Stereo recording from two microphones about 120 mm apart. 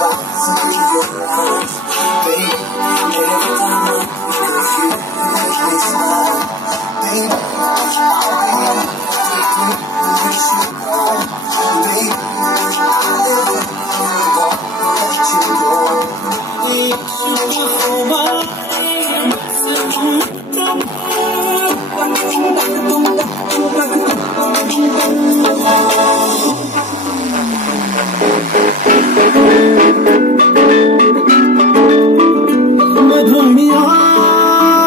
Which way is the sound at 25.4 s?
60° right (ahead or behind).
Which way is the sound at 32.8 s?
50° right (ahead or behind).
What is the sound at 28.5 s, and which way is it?
Music, 90° right.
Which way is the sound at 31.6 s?
75° right (ahead or behind).